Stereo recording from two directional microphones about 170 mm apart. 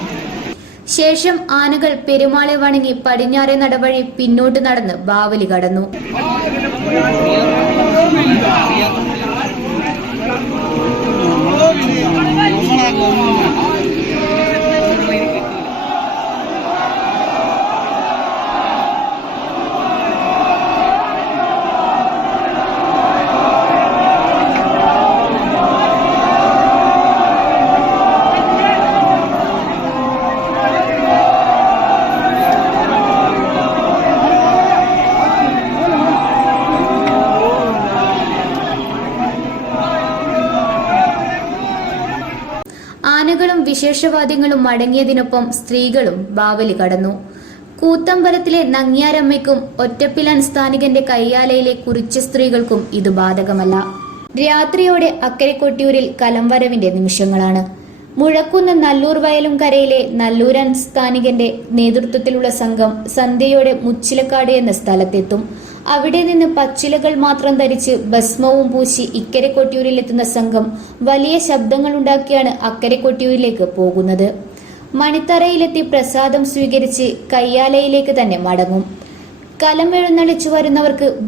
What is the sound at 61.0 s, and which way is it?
A woman's voice, 40° right (ahead or behind).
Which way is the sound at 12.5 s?
65° left (ahead or behind).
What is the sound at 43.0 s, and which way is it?
A woman's voice, 75° right (ahead or behind).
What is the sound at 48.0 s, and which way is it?
A woman's voice, 75° right (ahead or behind).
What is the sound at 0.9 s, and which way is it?
A woman's voice, 75° right (ahead or behind).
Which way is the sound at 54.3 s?
50° right (ahead or behind).